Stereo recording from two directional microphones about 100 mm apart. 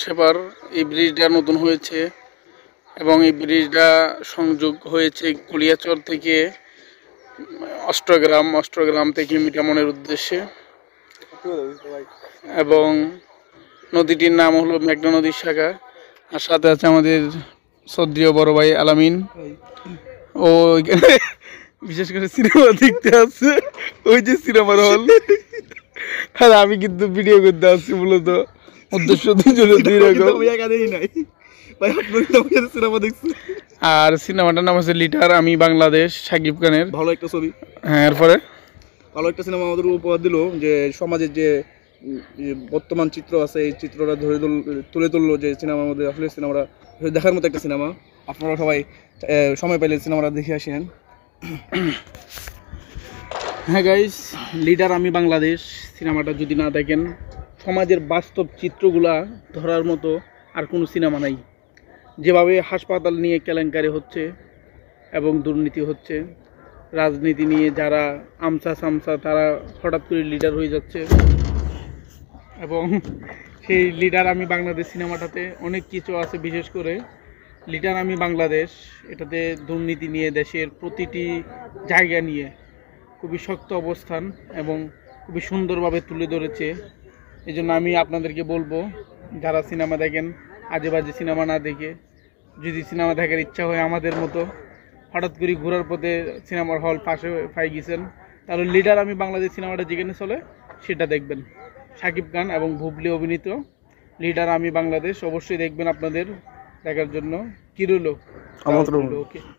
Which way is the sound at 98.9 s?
25° right (ahead or behind).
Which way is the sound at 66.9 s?
40° right (ahead or behind).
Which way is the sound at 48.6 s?
35° right (ahead or behind).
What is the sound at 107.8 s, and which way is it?
A man's voice, 40° right (ahead or behind).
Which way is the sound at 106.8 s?
25° right (ahead or behind).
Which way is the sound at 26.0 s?
5° right (ahead or behind).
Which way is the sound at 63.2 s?
45° right (ahead or behind).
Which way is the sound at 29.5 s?
15° right (ahead or behind).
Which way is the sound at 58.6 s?
35° right (ahead or behind).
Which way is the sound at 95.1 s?
45° right (ahead or behind).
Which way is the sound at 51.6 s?
15° right (ahead or behind).